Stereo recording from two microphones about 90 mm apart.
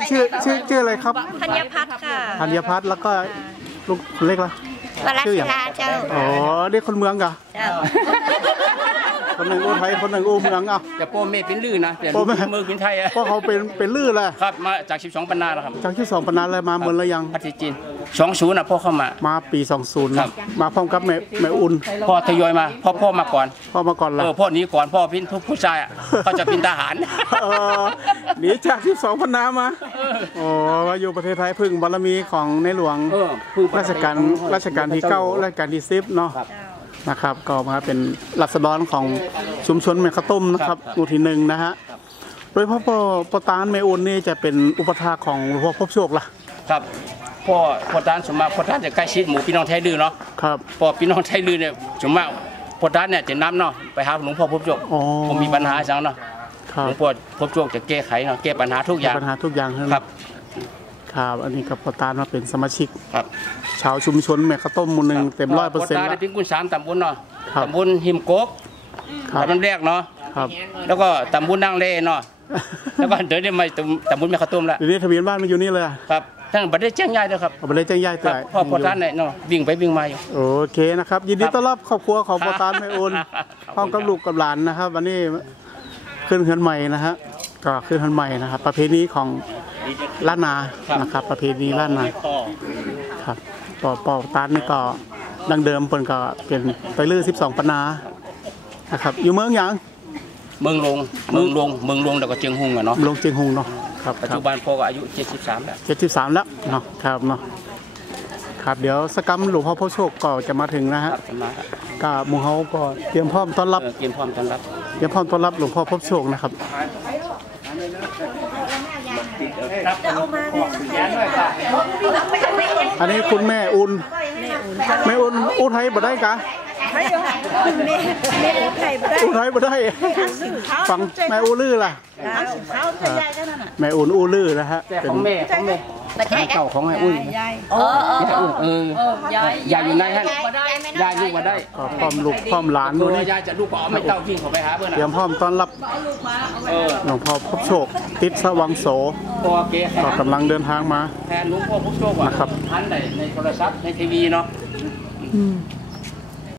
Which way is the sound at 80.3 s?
30° left (ahead or behind).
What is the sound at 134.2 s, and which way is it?
Speech, 20° left (ahead or behind).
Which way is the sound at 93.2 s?
20° left (ahead or behind).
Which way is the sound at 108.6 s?
25° left (ahead or behind).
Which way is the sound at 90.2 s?
15° left (ahead or behind).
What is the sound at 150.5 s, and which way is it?
Speech, 20° left (ahead or behind).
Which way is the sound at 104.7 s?
20° right (ahead or behind).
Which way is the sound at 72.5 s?
20° left (ahead or behind).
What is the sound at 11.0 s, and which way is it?
Speech, 55° right (ahead or behind).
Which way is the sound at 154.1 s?
5° right (ahead or behind).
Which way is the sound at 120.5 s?
15° left (ahead or behind).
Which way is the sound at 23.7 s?
25° left (ahead or behind).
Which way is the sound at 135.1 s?
25° right (ahead or behind).